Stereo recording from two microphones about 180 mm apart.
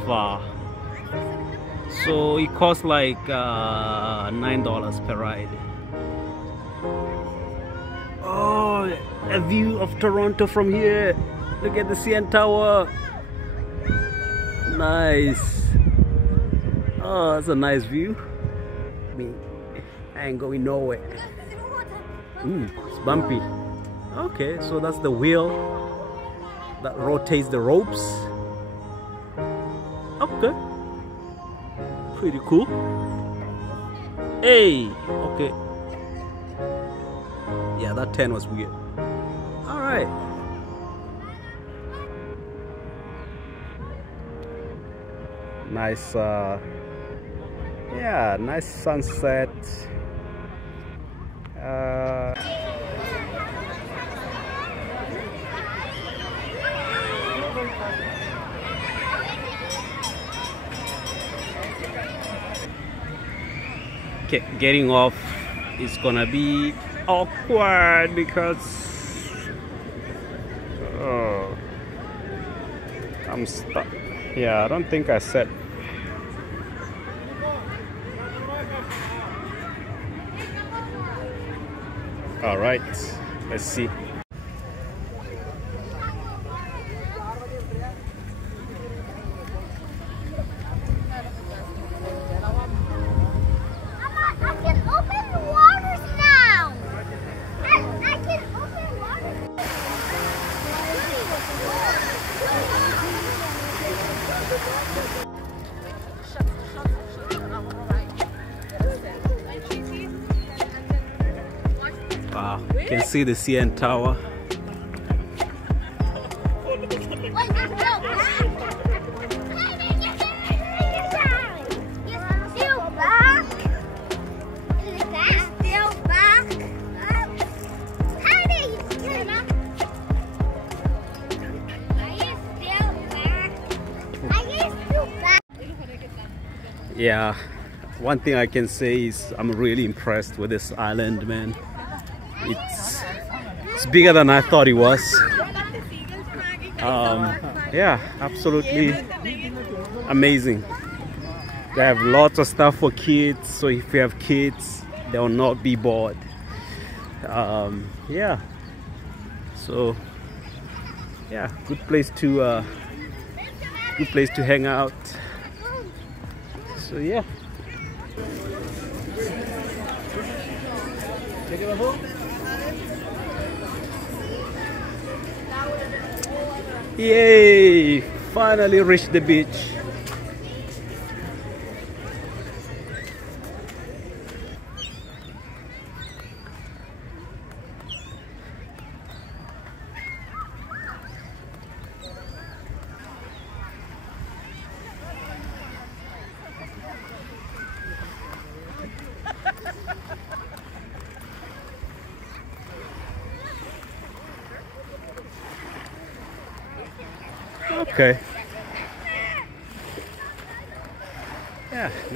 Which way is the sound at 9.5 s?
20° right (ahead or behind).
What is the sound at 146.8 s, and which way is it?
Speech, 30° right (ahead or behind).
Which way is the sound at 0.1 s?
5° right (ahead or behind).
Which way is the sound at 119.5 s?
25° left (ahead or behind).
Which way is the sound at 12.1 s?
20° right (ahead or behind).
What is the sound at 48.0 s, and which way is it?
Speech, 15° right (ahead or behind).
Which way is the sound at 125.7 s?
50° right (ahead or behind).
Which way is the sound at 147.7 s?
15° right (ahead or behind).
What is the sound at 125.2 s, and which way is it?
Music, 35° right (ahead or behind).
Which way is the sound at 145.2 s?
30° right (ahead or behind).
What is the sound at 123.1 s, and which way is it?
Music, 20° right (ahead or behind).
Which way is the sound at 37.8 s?
25° right (ahead or behind).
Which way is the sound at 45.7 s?
15° right (ahead or behind).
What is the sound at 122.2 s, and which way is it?
Music, centre (ahead or behind).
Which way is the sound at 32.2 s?
35° right (ahead or behind).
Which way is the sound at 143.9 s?
15° right (ahead or behind).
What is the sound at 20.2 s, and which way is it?
Music, 15° right (ahead or behind).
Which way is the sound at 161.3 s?
10° left (ahead or behind).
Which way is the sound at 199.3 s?
85° right.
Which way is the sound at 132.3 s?
40° right (ahead or behind).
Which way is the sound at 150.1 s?
15° right (ahead or behind).